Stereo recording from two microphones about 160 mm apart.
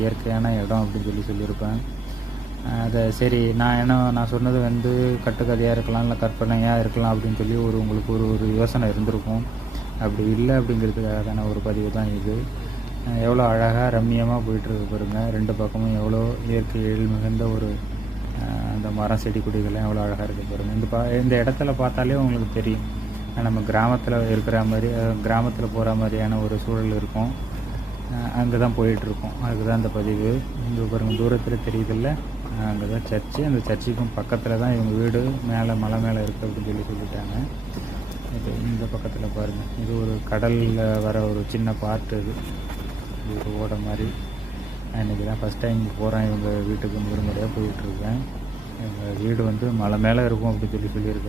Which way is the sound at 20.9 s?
15° right (ahead or behind).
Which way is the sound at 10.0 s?
20° right (ahead or behind).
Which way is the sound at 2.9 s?
20° right (ahead or behind).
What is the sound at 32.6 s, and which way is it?
Speech, 15° right (ahead or behind).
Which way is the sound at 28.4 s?
15° right (ahead or behind).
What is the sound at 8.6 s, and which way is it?
Speech, 20° right (ahead or behind).